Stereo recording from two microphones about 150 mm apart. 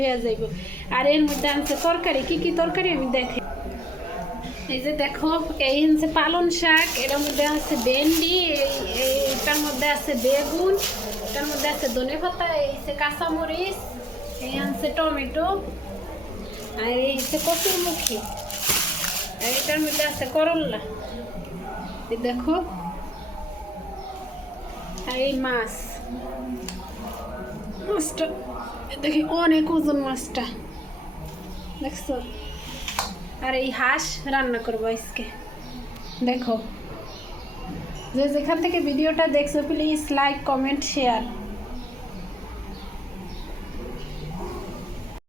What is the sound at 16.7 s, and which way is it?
A woman's voice, 30° left (ahead or behind).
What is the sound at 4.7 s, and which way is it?
A woman's voice, 15° left (ahead or behind).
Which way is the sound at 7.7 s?
5° left (ahead or behind).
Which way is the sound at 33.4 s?
Centre (ahead or behind).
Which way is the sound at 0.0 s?
10° left (ahead or behind).